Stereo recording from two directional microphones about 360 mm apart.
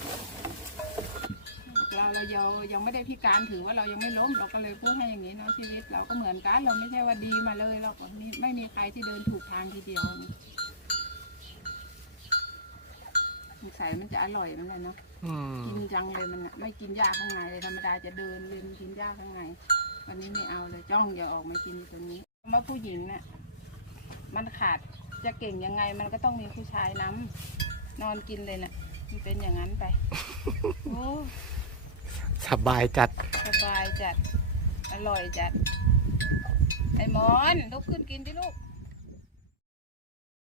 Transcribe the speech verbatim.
เราเรายังยังไม่ได้พิการถือว่าเรายังไม่ล้มเราก็เลยพูดให้อย่างนี้เนาะชีวิตเราก็เหมือนกันเราไม่ใช่ว่าดีมาเลยเราไม่มีใครที่เดินถูกทางทีเดียวสงสัยมันจะอร่อยเหมือนกันเนาะกินจังเลยมันไม่กินหญ้าข้างในเลยธรรมดาจะเดินเล่นกินหญ้าข้างในวันนี้ไม่เอาเลยจ้องอย่าออกมากินตรงนี้เพราะผู้หญิงเนี่ยมันขาดจะเก่งยังไงมันก็ต้องมีผู้ชายนำนอนกินเลยนะมันเป็นอย่างนั้นไปโอ้สบายจัดสบายจัดอร่อยจัดไอ้มอนลุกขึ้นกินดิลูก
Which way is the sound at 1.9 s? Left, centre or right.
Left.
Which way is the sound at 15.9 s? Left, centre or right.
Left.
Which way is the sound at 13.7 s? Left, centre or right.
Left.